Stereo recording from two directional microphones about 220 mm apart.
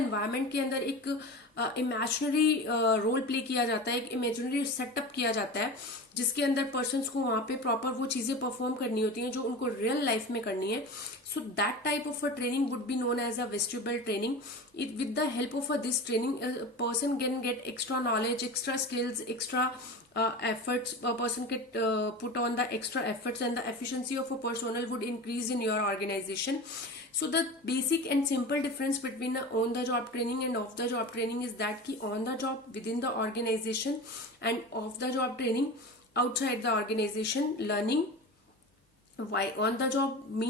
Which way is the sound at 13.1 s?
50° left (ahead or behind).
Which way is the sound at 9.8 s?
45° left (ahead or behind).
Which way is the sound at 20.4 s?
50° left (ahead or behind).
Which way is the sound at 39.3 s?
50° left (ahead or behind).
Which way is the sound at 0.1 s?
50° left (ahead or behind).